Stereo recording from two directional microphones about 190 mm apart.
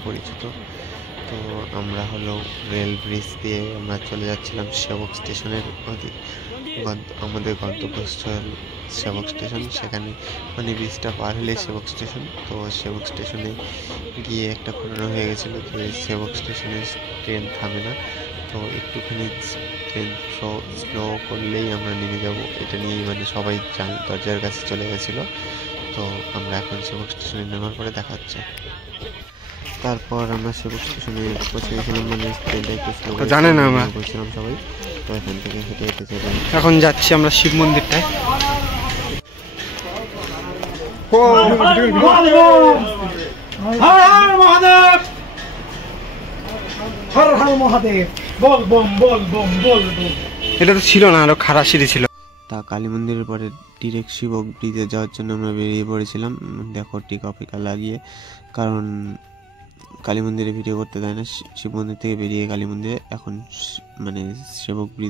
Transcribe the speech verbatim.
পরিচিত। তো আমরা হলো রেল ব্রিজ দিয়ে আমরা চলে যাচ্ছিলাম সেবক স্টেশনের আমাদের গন্তব্যস্থল সেবক স্টেশন। সেখানে মানে ব্রিজটা পার হলে সেবক স্টেশন। তো সেবক স্টেশনে গিয়ে একটা ঘটনা হয়ে গেছিলো, তো এই সেবক স্টেশনে ট্রেন থামে না, তো একটুখানি ট্রেন স্লো করলেই আমরা নেমে যাব, এটা নিয়েই মানে সবাই দরজার কাছে চলে গেছিলো। তো আমরা এখন সেবক স্টেশনে নেওয়ার পরে দেখা হচ্ছে। তারপর আমরা সেবক স্টেশনে পৌঁছে গেছিলাম, মানে ট্রেনটা একটু স্লো জানে না আমরা বলছিলাম সবাই। তো এখান থেকে হেঁটে হেঁটে চলে এখন যাচ্ছি আমরা শিব মন্দিরটায়। এটা তো ছিল না, আরো খারাপ সিঁড়ি ছিল। তা কালী মন্দিরের পরে ডিরেক্ট শিবক ব্রিজে যাওয়ার জন্য আমরা বেরিয়ে পড়েছিলাম। দেখো টিকা ফিকা লাগিয়ে, কারণ কালী মন্দিরে ভিডিও করতে দেয় না, শিব মন্দির থেকে বেরিয়ে কালী মন্দিরে এখন মানে সেবক ব্রিজ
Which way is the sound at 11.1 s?
15° right (ahead or behind).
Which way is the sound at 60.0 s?
25° right (ahead or behind).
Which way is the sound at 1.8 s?
20° right (ahead or behind).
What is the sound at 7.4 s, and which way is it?
Speech, 15° right (ahead or behind).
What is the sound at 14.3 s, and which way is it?
Speech, 15° right (ahead or behind).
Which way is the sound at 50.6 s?
25° left (ahead or behind).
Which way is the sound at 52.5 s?
25° right (ahead or behind).